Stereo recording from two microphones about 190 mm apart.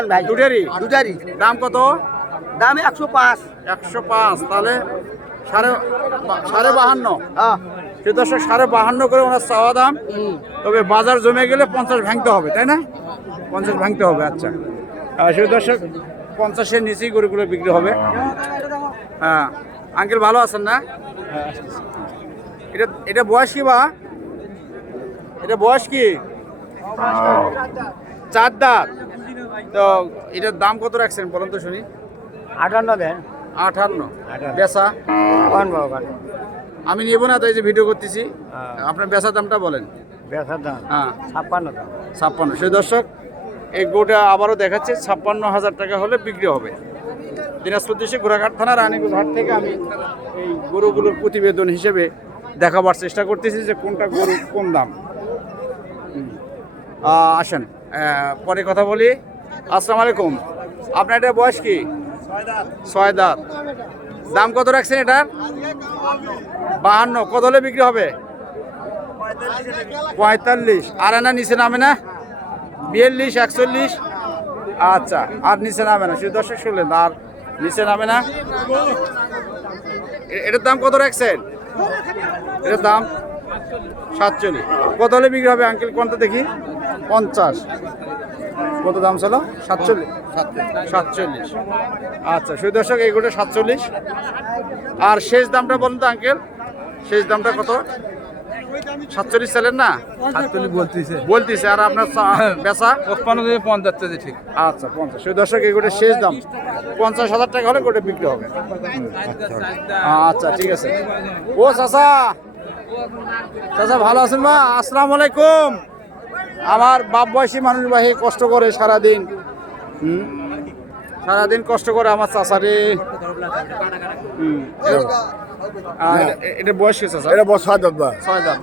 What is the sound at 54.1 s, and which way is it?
Speech, 45° left (ahead or behind).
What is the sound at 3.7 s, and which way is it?
Speech, 10° right (ahead or behind).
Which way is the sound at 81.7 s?
60° left (ahead or behind).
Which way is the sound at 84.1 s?
5° right (ahead or behind).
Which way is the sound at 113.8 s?
20° right (ahead or behind).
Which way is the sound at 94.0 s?
40° right (ahead or behind).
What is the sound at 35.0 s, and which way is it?
Speech, 50° left (ahead or behind).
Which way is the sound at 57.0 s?
15° right (ahead or behind).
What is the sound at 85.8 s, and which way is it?
A man's voice, 10° right (ahead or behind).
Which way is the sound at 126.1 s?
40° right (ahead or behind).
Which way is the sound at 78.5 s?
60° left (ahead or behind).